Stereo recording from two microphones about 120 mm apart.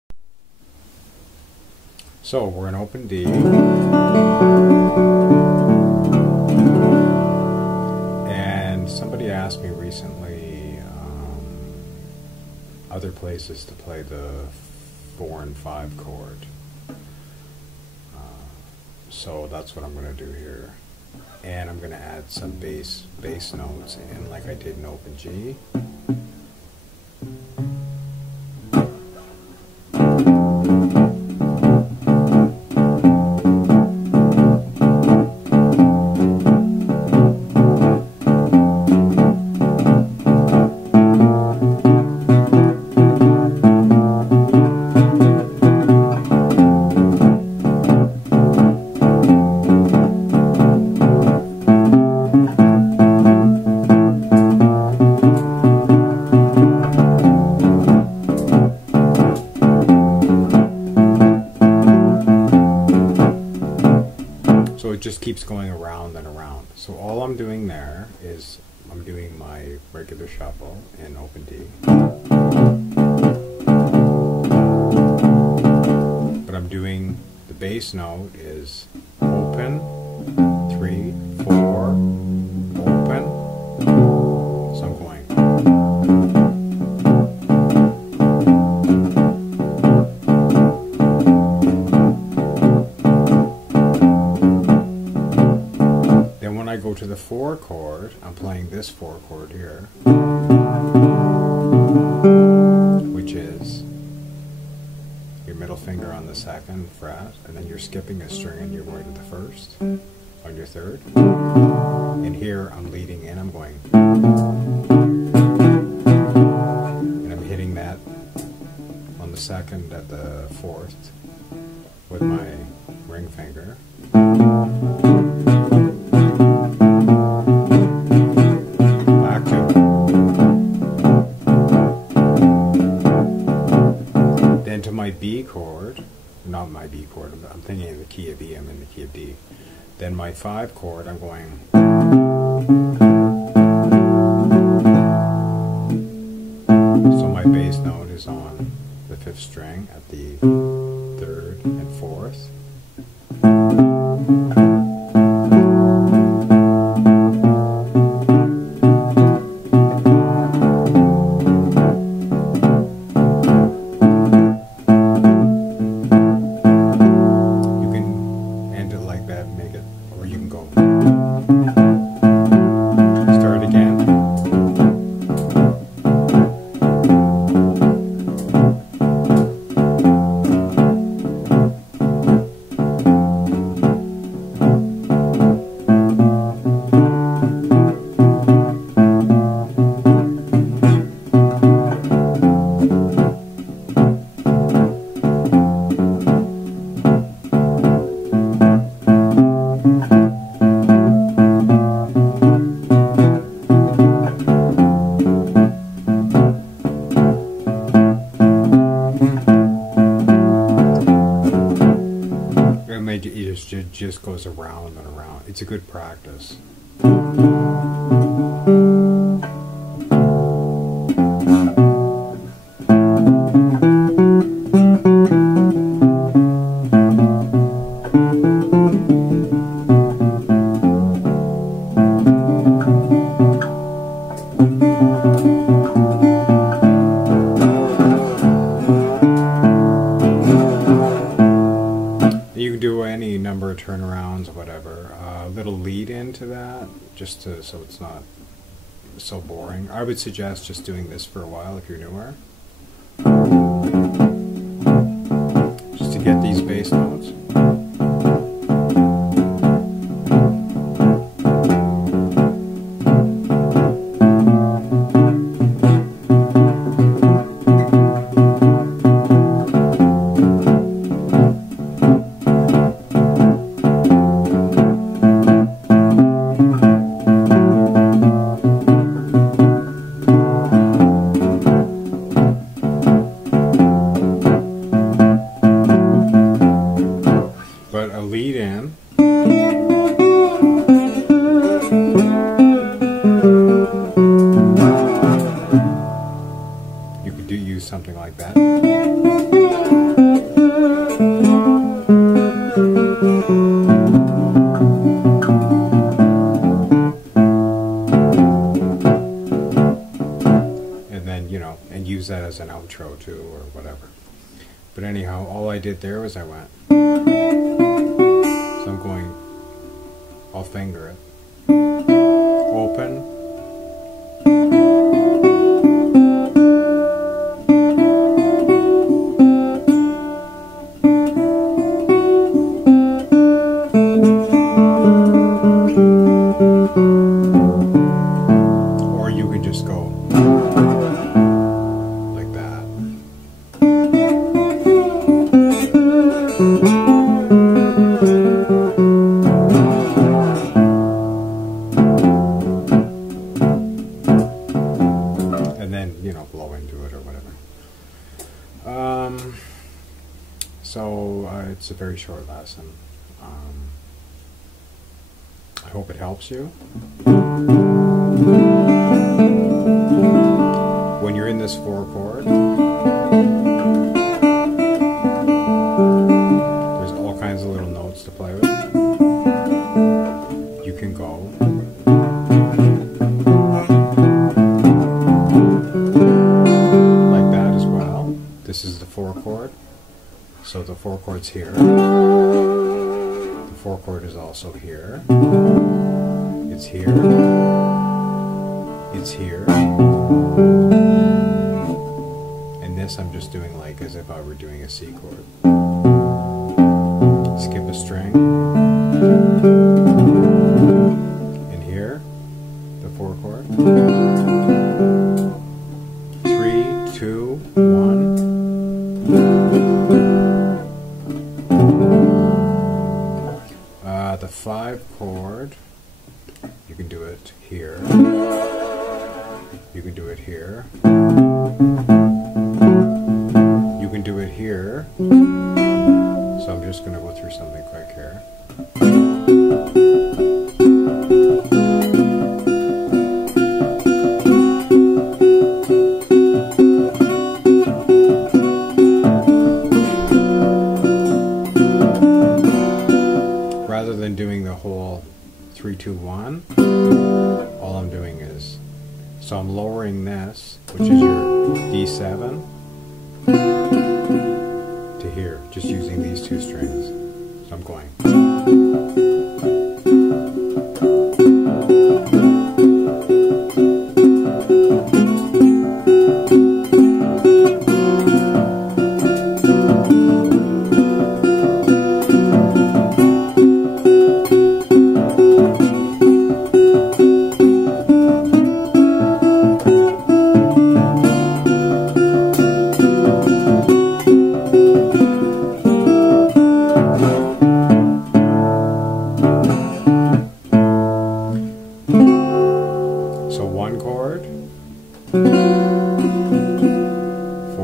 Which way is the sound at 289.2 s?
35° left (ahead or behind).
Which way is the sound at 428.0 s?
35° left (ahead or behind).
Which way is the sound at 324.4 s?
35° left (ahead or behind).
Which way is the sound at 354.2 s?
35° left (ahead or behind).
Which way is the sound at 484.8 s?
35° left (ahead or behind).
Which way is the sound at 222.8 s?
30° left (ahead or behind).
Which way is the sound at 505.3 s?
30° left (ahead or behind).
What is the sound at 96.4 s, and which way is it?
Music, 5° left (ahead or behind).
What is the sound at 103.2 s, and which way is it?
Music, 5° left (ahead or behind).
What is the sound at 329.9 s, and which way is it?
Music, 25° left (ahead or behind).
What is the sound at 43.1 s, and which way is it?
Guitar, 35° left (ahead or behind).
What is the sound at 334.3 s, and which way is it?
Guitar, 30° left (ahead or behind).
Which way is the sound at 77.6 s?
5° left (ahead or behind).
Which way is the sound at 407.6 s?
5° left (ahead or behind).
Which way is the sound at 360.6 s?
10° left (ahead or behind).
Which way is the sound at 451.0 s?
35° left (ahead or behind).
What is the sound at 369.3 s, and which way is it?
Music, 35° left (ahead or behind).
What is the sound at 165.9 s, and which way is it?
Guitar, 30° left (ahead or behind).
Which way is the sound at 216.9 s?
30° left (ahead or behind).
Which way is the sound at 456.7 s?
40° left (ahead or behind).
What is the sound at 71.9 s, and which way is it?
Music, 35° left (ahead or behind).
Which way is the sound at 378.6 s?
30° left (ahead or behind).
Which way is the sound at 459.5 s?
5° left (ahead or behind).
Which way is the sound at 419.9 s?
30° left (ahead or behind).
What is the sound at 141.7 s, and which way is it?
Guitar, 25° left (ahead or behind).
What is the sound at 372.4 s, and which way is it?
Music, 30° left (ahead or behind).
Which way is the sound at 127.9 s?
35° left (ahead or behind).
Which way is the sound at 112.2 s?
5° left (ahead or behind).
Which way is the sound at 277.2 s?
35° left (ahead or behind).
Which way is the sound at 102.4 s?
40° left (ahead or behind).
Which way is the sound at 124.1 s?
30° left (ahead or behind).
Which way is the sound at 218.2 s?
30° left (ahead or behind).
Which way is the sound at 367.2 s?
30° left (ahead or behind).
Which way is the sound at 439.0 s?
35° left (ahead or behind).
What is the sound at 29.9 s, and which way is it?
Music, 35° left (ahead or behind).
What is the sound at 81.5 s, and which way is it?
Music, 25° left (ahead or behind).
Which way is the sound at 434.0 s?
10° left (ahead or behind).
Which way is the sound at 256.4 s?
5° left (ahead or behind).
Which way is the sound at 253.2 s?
30° left (ahead or behind).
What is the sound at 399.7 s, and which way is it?
Music, 40° left (ahead or behind).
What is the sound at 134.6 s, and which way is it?
Music, 10° left (ahead or behind).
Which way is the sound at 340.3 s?
35° left (ahead or behind).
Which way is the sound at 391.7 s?
35° left (ahead or behind).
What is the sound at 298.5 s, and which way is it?
Music, 35° left (ahead or behind).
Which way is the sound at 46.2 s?
35° left (ahead or behind).